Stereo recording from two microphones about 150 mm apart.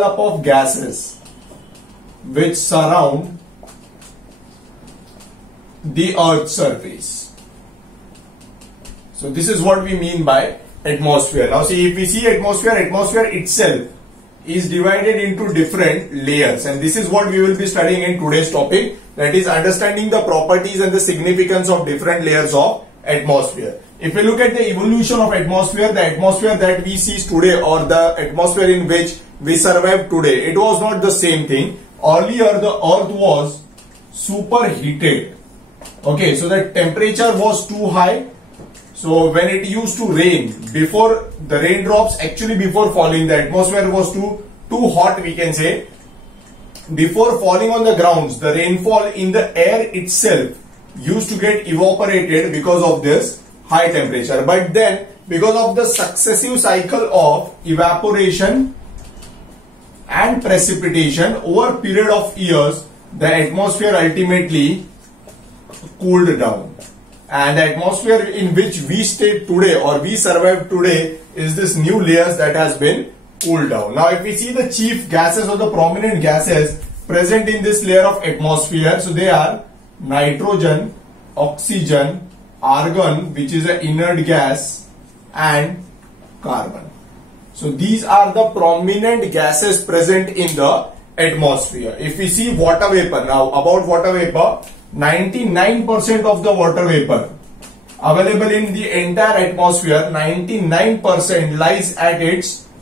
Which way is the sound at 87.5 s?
Centre (ahead or behind).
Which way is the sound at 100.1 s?
Centre (ahead or behind).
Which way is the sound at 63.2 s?
Centre (ahead or behind).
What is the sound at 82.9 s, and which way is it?
Speech, centre (ahead or behind).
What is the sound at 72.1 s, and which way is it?
A man's voice, 15° right (ahead or behind).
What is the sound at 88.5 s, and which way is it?
Speech, 20° right (ahead or behind).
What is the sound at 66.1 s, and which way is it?
A man's voice, 5° right (ahead or behind).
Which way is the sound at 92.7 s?
15° right (ahead or behind).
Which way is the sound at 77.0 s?
Centre (ahead or behind).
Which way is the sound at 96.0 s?
Centre (ahead or behind).